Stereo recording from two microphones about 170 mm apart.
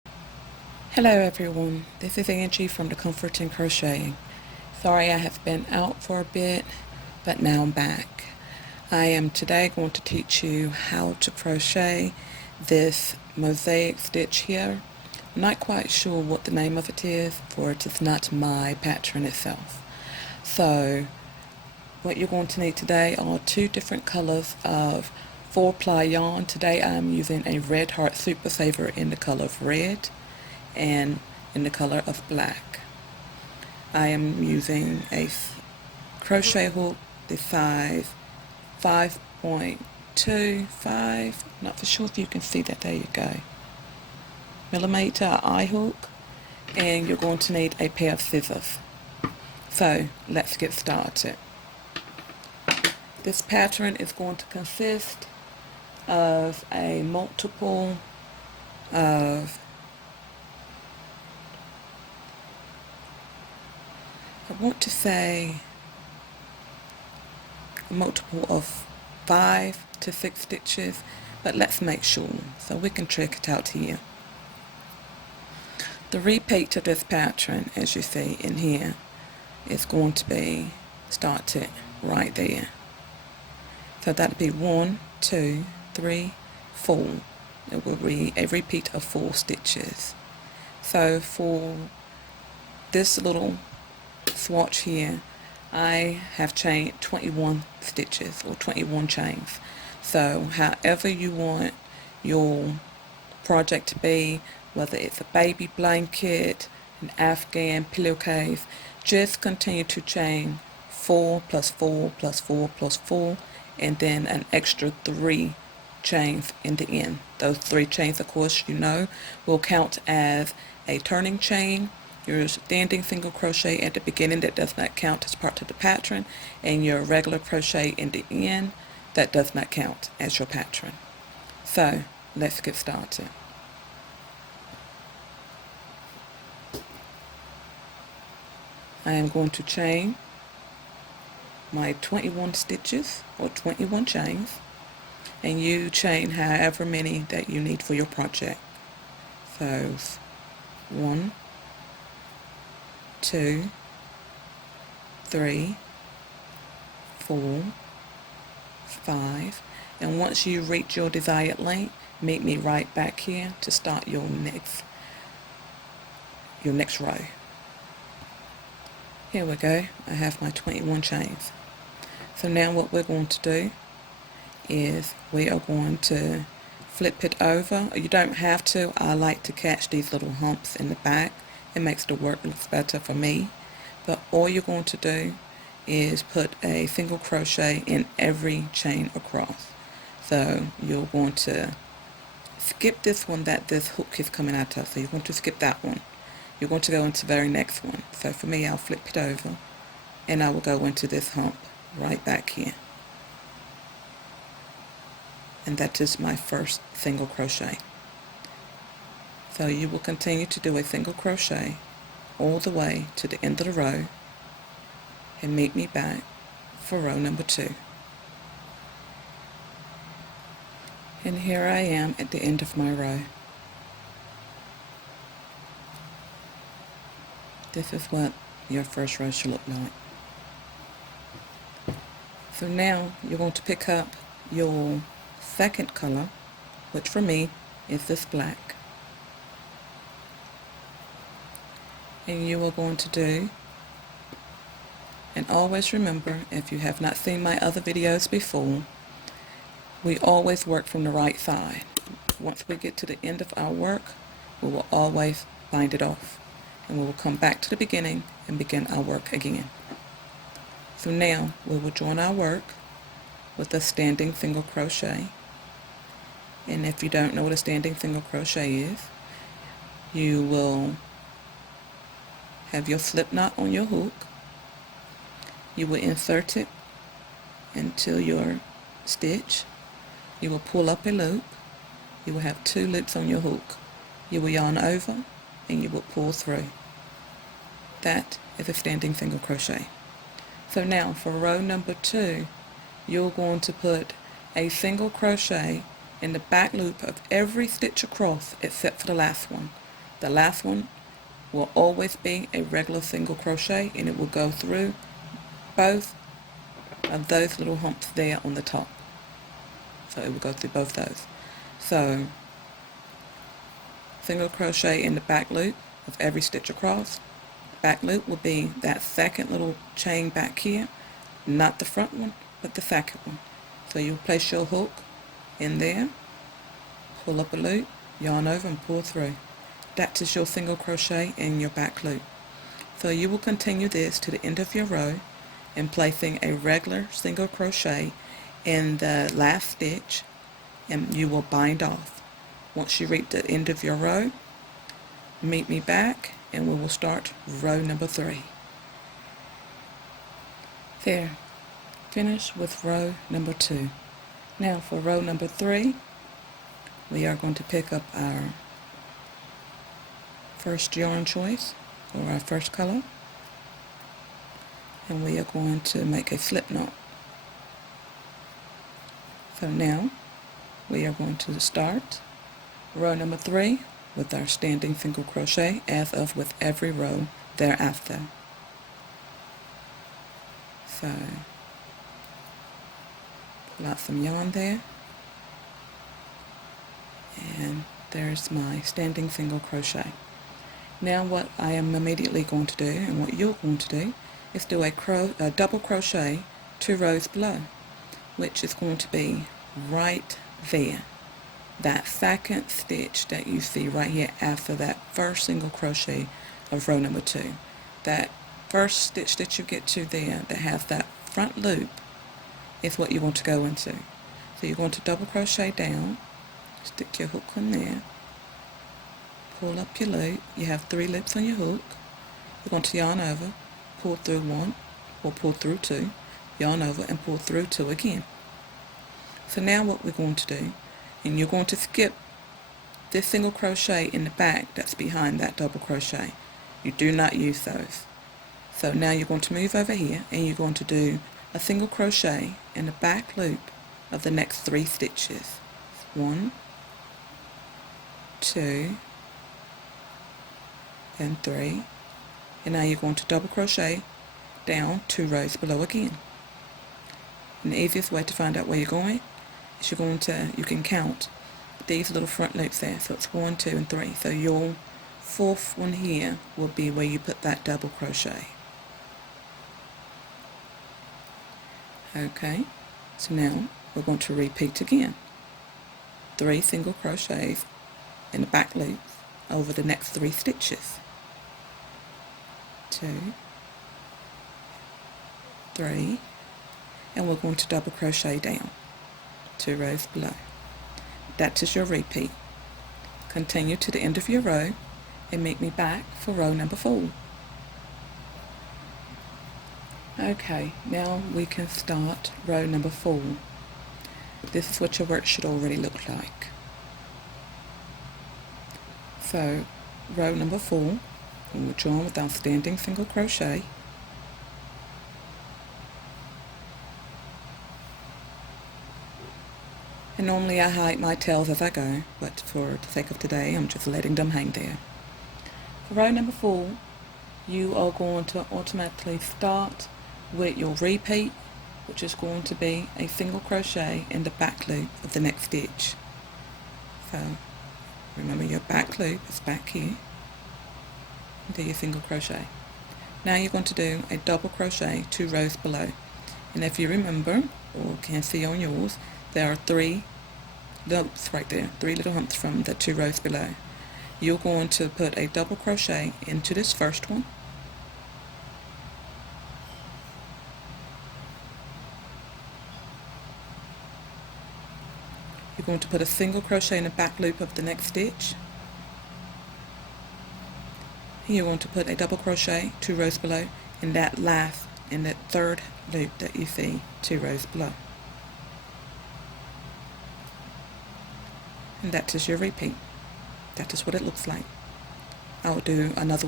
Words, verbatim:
Hello everyone, this is Angie from The Comfort in Crocheting. Sorry I have been out for a bit, but now I'm back. I am today going to teach you how to crochet this mosaic stitch here. I'm not quite sure what the name of it is, for it is not my pattern itself. So what you're going to need today are two different colors of four ply yarn. Today I'm using a Red Heart Super Saver in the color of red and in the color of black. I am using a crochet hook the size five point two five, not for sure if you can see that, there you go, millimeter eye hook, and you're going to need a pair of scissors. So let's get started. This pattern is going to consist of a multiple of I want to say a multiple of five to six stitches, but let's make sure so we can trick it out here. The repeat of this pattern, as you see in here, is going to be started right there. So that'd be one, two, three, four. It will be a repeat of four stitches. So for this little swatch here, I have chained twenty-one stitches or twenty-one chains. So however you want your project to be, whether it's a baby blanket, an Afghan pillowcase, just continue to chain four plus four plus four plus four, and then an extra three chains in the end. Those three chains, of course, you know, will count as a turning chain. Your standing single crochet at the beginning, that does not count as part of the pattern, and your regular crochet in the end, that does not count as your pattern. So let's get started. I am going to chain my twenty-one stitches or twenty-one chains, and you chain however many that you need for your project. So one, two, three, four, five, and once you reach your desired length, meet me right back here to start your next your next row. Here we go. I have my twenty-one chains. So now what we're going to do is we are going to flip it over. You don't have to. I like to catch these little humps in the back. It makes the work look better for me. But all you're going to do is put a single crochet in every chain across. So you're going to skip this one that this hook is coming out of. So you're going to skip that one. You're going to go into the very next one. So for me, I'll flip it over and I will go into this hump right back here. And that is my first single crochet. So you will continue to do a single crochet all the way to the end of the row and meet me back for row number two. And here I am at the end of my row. This is what your first row should look like. So now you're going to pick up your second color, which for me is this black. And you are going to do, and always remember, if you have not seen my other videos before, we always work from the right side. Once we get to the end of our work, we will always bind it off. And we will come back to the beginning and begin our work again. So now we will join our work with a standing single crochet. And if you don't know what a standing single crochet is, you will have your slip knot on your hook. You will insert it into your stitch. You will pull up a loop. You will have two loops on your hook. You will yarn over and you will pull through. That is a standing single crochet. So now for row number two, you're going to put a single crochet in the back loop of every stitch across except for the last one. The last one will always be a regular single crochet and it will go through both of those little humps there on the top. So it will go through both those. So single crochet in the back loop of every stitch across. Back loop will be that second little chain back here, not the front one, but the second one. So you place your hook in there, pull up a loop, yarn over and pull through. That is your single crochet in your back loop. So you will continue this to the end of your row and placing a regular single crochet in the last stitch, and you will bind off. Once you reach the end of your row, meet me back and we will start row number three. There, finish with row number two. Now for row number three, we are going to pick up our first yarn choice or our first color, and we are going to make a slip knot. So now we are going to start row number three with our standing single crochet as of with every row thereafter. So pull out some yarn there, and there's my standing single crochet. Now what I am immediately going to do, and what you're going to do, is do a, cro a double crochet two rows below, which is going to be right there. That second stitch that you see right here after that first single crochet of row number two. That first stitch that you get to there that has that front loop is what you want to go into. So you're going to double crochet down, stick your hook in there, pull up your loop. You have three loops on your hook. You're going to yarn over, pull through one, or pull through two, yarn over and pull through two again. So now what we're going to do, and you're going to skip this single crochet in the back that's behind that double crochet. You do not use those. So now you're going to move over here and you're going to do a single crochet in the back loop of the next three stitches. One, two, and three. And now you're going to double crochet down two rows below again. And the easiest way to find out where you're going is you're going to, you can count these little front loops there. So it's one, two, and three. So your fourth one here will be where you put that double crochet. Okay, so now we're going to repeat again. Three single crochets in the back loop over the next three stitches. Two, three, and we're going to double crochet down two rows below. That is your repeat. Continue to the end of your row and meet me back for row number four. Okay, now we can start row number four. This is what your work should already look like. So row number four, we will join with our standing single crochet, and normally I hide my tails as I go, but for the sake of today I'm just letting them hang there. For row number four, you are going to automatically start with your repeat, which is going to be a single crochet in the back loop of the next stitch. So remember, your back loop is back here, do your single crochet. Now you're going to do a double crochet two rows below, and if you remember or can see on yours, there are three loops right there, three little humps from the two rows below. You're going to put a double crochet into this first one, you're going to put a single crochet in the back loop of the next stitch, and you're going to put a double crochet two rows below in that last, in that third loop that you see two rows below. And that is your repeat. That is what it looks like. I will do another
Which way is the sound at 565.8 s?
65° right (ahead or behind).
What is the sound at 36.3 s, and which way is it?
Speech, 55° right (ahead or behind).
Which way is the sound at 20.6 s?
50° right (ahead or behind).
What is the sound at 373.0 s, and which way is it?
Speech, 55° right (ahead or behind).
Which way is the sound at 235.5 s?
70° right (ahead or behind).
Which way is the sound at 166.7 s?
60° right (ahead or behind).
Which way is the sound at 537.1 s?
75° right (ahead or behind).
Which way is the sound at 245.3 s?
65° right (ahead or behind).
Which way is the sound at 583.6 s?
70° right (ahead or behind).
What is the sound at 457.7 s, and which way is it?
Speech, 70° right (ahead or behind).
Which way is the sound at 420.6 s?
65° right (ahead or behind).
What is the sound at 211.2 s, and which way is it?
Speech, 65° right (ahead or behind).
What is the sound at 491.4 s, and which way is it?
Speech, 70° right (ahead or behind).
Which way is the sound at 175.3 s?
60° right (ahead or behind).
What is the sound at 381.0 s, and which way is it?
Speech, 65° right (ahead or behind).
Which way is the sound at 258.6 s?
60° right (ahead or behind).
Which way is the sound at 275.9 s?
65° right (ahead or behind).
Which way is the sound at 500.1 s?
55° right (ahead or behind).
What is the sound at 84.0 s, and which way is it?
Speech, 65° right (ahead or behind).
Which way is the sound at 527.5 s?
50° right (ahead or behind).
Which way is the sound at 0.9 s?
55° right (ahead or behind).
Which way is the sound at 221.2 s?
65° right (ahead or behind).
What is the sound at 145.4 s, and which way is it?
Speech, 55° right (ahead or behind).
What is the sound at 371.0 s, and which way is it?
Speech, 65° right (ahead or behind).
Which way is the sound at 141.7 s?
60° right (ahead or behind).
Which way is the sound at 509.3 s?
65° right (ahead or behind).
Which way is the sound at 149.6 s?
65° right (ahead or behind).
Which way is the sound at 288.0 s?
65° right (ahead or behind).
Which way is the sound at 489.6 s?
75° right (ahead or behind).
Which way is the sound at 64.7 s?
60° right (ahead or behind).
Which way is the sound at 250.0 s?
60° right (ahead or behind).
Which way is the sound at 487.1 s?
70° right (ahead or behind).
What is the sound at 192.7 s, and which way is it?
Speech, 70° right (ahead or behind).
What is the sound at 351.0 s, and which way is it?
Speech, 65° right (ahead or behind).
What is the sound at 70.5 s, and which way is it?
Speech, 60° right (ahead or behind).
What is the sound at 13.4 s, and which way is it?
Speech, 55° right (ahead or behind).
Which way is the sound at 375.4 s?
65° right (ahead or behind).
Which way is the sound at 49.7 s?
60° right (ahead or behind).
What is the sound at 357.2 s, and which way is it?
Speech, 65° right (ahead or behind).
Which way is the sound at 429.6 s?
65° right (ahead or behind).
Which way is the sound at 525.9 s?
50° right (ahead or behind).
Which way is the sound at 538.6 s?
70° right (ahead or behind).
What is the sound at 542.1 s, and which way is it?
Speech, 55° right (ahead or behind).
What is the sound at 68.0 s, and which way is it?
Speech, 60° right (ahead or behind).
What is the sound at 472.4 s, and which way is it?
Speech, 70° right (ahead or behind).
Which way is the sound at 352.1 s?
55° right (ahead or behind).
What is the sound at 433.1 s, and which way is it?
Speech, 70° right (ahead or behind).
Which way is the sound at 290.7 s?
60° right (ahead or behind).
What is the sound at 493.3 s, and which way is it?
Speech, 65° right (ahead or behind).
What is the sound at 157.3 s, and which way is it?
Speech, 55° right (ahead or behind).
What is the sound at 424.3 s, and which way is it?
Speech, 65° right (ahead or behind).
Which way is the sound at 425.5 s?
65° right (ahead or behind).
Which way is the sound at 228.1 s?
55° right (ahead or behind).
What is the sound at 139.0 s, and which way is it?
Speech, 60° right (ahead or behind).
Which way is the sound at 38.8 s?
60° right (ahead or behind).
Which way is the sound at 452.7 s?
70° right (ahead or behind).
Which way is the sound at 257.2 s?
60° right (ahead or behind).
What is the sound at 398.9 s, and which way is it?
Speech, 65° right (ahead or behind).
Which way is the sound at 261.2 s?
65° right (ahead or behind).